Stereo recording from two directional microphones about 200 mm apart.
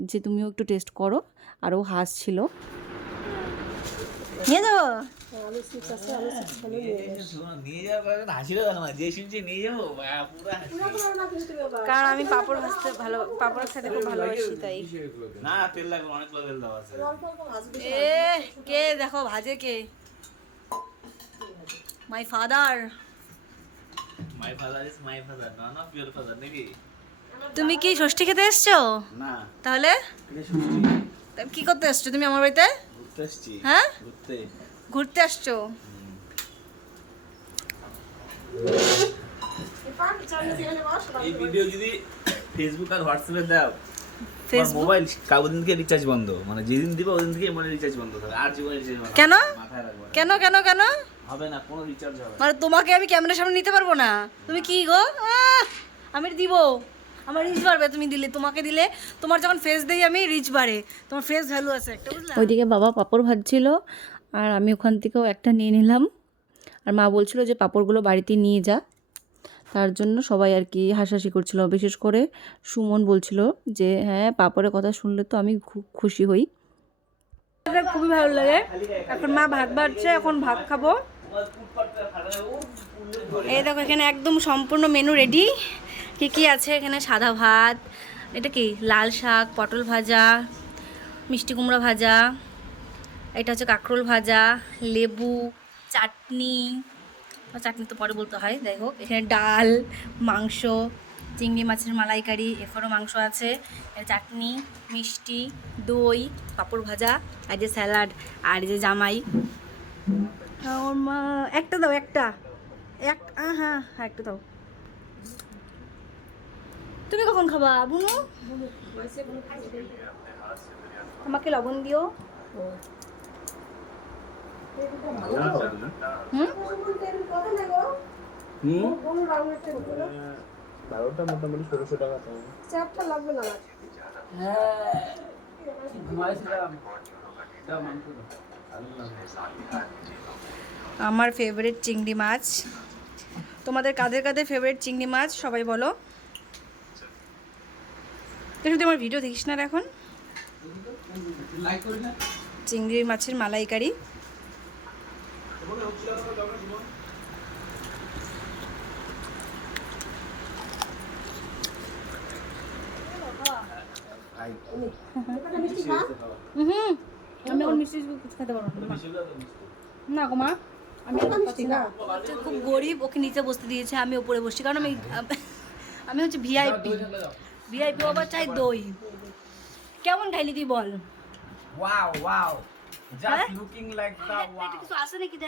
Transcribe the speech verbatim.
যে তুমিও একটু টেস্ট করো। আর ও হাসছিল। নিয়ে যাবো কারণ আমি পাপড় ভাজতে ভালো, পাপড় খেতে খুব ভালোবাসি তাই। না তেল লাগবে, অনেকগুলো তেল দেওয়া আছে। এ কে দেখো ভাজে কে? My father. My father is my father, none of your father নাকি? তুমি কি ষষ্ঠী খেতে এসছো? না। তাহলে কি করতে এসছো তুমি আমার বাড়িতে? ঘুরতে এসছি। হ্যাঁ ঘুরতে ঘুরতে আসছো? এই ভিডিও যদি ফেসবুক আর হোয়াটসঅ্যাপে দাও, মোবাইল কাউদিনকে রিচার্জ বন্ধ, মানে যেদিন দিবা ওদিন থেকে মানে রিচার্জ বন্ধ হবে, আর জীবনে রিচার্জ বন্ধ। কেন কেন কেন কেন হবে না? কোনো রিচার্জ হবে মানে তোমাকে আমি ক্যামেরার সামনে নিতে পারবো না? তুমি কি গো? আমি দিব, আমার রিচ বাড়বে তুমি দিলে। তোমাকে দিলে তোমার যখন ফেস দেই আমি রিচ বাড়ে, তোমার ফেস ভ্যালু আছে একটা, বুঝলা? ওইদিকে বাবা পাপড় ভাজছিল আর আমি ওখান থেকেও একটা নিয়ে নিলাম। আর মা বলছিল যে পাপড়গুলো বাড়িতে নিয়ে যা, তার জন্য সবাই আর কি হাসাহাসি করছিল। বিশেষ করে সুমন বলছিল যে হ্যাঁ পাপড়ের কথা শুনলে তো আমি খুব খুশি হই। খুবই ভালো লাগে। এখন মা ভাত বাড়ছে, এখন ভাত খাবো। এই দেখো এখানে একদম সম্পূর্ণ মেনু রেডি। কী কী আছে এখানে? সাদা ভাত, এটা কি লাল শাক, পটল ভাজা, মিষ্টি কুমড়া ভাজা, এটা হচ্ছে কাঁকরোল ভাজা, লেবু, চাটনি, চাটনি তো পরে বলতে হয়, যাই হোক। এখানে ডাল, মাংস, চিংড়ি মাছের মালাইকারি, এখানেও মাংস আছে, চাটনি, মিষ্টি, দই, পাঁপড় ভাজা, আর যে স্যালাড, আর যে জামাই। ওর মা একটা দাও, একটা এক হ্যাঁ হ্যাঁ একটা দাও। তুমি কখন খাবা বুনু? আমাকে লবণ দিও। মোটামুটি ষোলোশো টাকা চারটা লাগবে না। আমার ফেভারিট চিংড়ি মাছ। তোমাদের কাদের কাদের ফেভারিট চিংড়ি মাছ সবাই বলো। তুই আমার ভিডিও দেখিস না এখন? চিংড়ি মাছের মালাইকারি। হুম আমি এখন মিষ্টি কিছু খেতে পারবো না গো মা, আমি খুব গরিব। ওকে নিচে বসতে দিয়েছে, আমি ওপরে বসছি কারণ আমি আমি হচ্ছে ভিআইপি। ভিআইপি আবার চাই দই। কেমন খাইলি তুই বল? Wow wow, just looking like দা ওয়াও। কিছু আছে নাকি?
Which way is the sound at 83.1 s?
10° left (ahead or behind).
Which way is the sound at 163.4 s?
10° left (ahead or behind).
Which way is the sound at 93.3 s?
Centre (ahead or behind).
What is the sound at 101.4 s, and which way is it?
A woman's voice, 10° right (ahead or behind).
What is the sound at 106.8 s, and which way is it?
A woman's voice, 10° right (ahead or behind).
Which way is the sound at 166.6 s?
5° left (ahead or behind).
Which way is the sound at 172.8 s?
Centre (ahead or behind).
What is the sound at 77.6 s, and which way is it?
A woman's voice, 5° left (ahead or behind).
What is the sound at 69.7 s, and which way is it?
A woman's voice, 25° right (ahead or behind).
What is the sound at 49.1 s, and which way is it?
A woman's voice, 10° left (ahead or behind).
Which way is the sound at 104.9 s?
10° right (ahead or behind).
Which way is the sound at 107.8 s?
5° left (ahead or behind).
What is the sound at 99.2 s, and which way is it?
A woman's voice, 5° right (ahead or behind).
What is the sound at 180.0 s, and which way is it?
A woman's voice, 5° left (ahead or behind).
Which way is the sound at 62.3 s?
25° right (ahead or behind).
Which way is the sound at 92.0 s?
Centre (ahead or behind).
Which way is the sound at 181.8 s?
10° left (ahead or behind).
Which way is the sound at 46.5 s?
15° left (ahead or behind).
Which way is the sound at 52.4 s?
Centre (ahead or behind).